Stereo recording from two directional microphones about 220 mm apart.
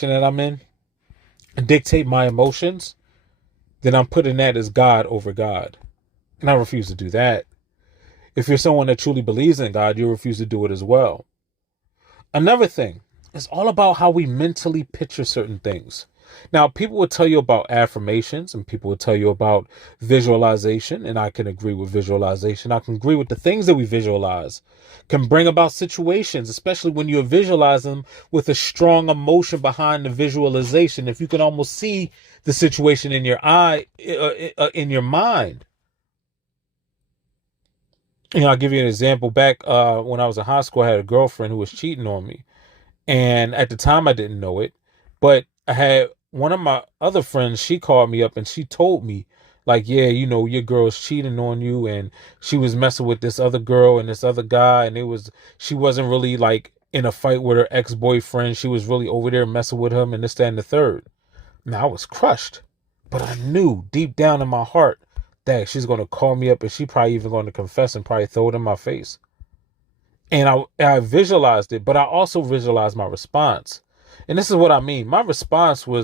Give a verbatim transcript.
that I'm in dictate my emotions, then I'm putting that as God over God. And I refuse to do that. If you're someone that truly believes in God, you refuse to do it as well. Another thing, it's all about how we mentally picture certain things. Now, people will tell you about affirmations and people will tell you about visualization. And I can agree with visualization. I can agree with the things that we visualize can bring about situations, especially when you visualize them with a strong emotion behind the visualization. If you can almost see the situation in your eye, uh, in your mind. You know, I'll give you an example. Back uh, when I was in high school, I had a girlfriend who was cheating on me. And at the time, I didn't know it. But I had one of my other friends, she called me up and she told me, like, yeah, you know, your girl's cheating on you. And she was messing with this other girl and this other guy. And it was, she wasn't really like in a fight with her ex-boyfriend. She was really over there messing with him and this, that, and the third. Now, I was crushed. But I knew deep down in my heart that she's going to call me up and she probably even going to confess and probably throw it in my face. And I, I visualized it, but I also visualized my response. And this is what I mean. My response was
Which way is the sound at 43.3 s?
50° right (ahead or behind).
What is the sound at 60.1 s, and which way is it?
Speech, 45° right (ahead or behind).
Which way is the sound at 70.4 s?
45° right (ahead or behind).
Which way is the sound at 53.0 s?
50° right (ahead or behind).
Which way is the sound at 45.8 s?
50° right (ahead or behind).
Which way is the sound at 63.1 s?
40° right (ahead or behind).